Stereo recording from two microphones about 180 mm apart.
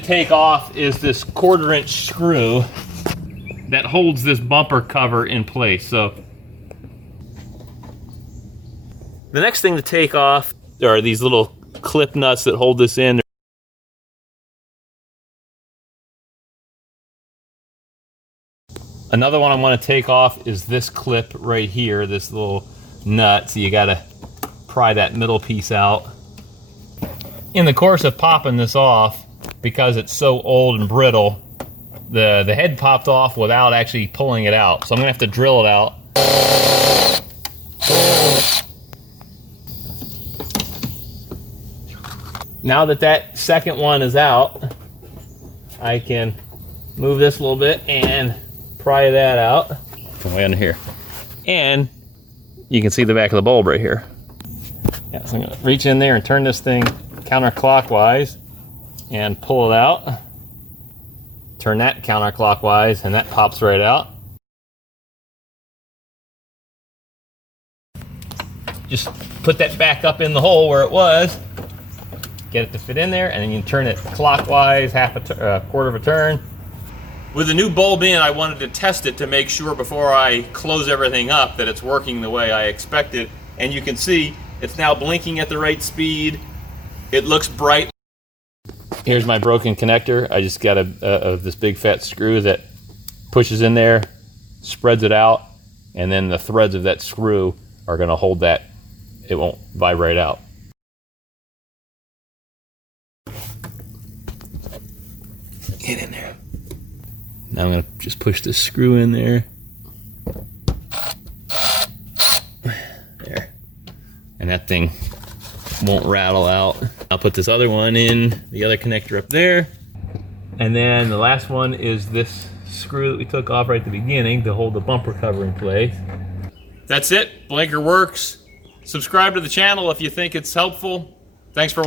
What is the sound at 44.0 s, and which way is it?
Speech, 10° left (ahead or behind).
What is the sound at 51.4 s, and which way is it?
Speech, 40° left (ahead or behind).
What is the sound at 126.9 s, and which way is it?
A man's voice, 5° left (ahead or behind).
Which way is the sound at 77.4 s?
5° left (ahead or behind).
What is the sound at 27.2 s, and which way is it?
Speech, 40° right (ahead or behind).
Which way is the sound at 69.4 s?
5° left (ahead or behind).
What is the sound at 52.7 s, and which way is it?
Speech, centre (ahead or behind).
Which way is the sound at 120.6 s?
30° right (ahead or behind).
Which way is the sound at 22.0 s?
45° right (ahead or behind).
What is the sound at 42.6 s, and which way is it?
Speech, 20° left (ahead or behind).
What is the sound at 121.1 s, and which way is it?
Speech, 20° right (ahead or behind).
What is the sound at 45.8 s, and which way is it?
Speech, 15° left (ahead or behind).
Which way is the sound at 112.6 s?
65° right (ahead or behind).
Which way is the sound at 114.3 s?
60° right (ahead or behind).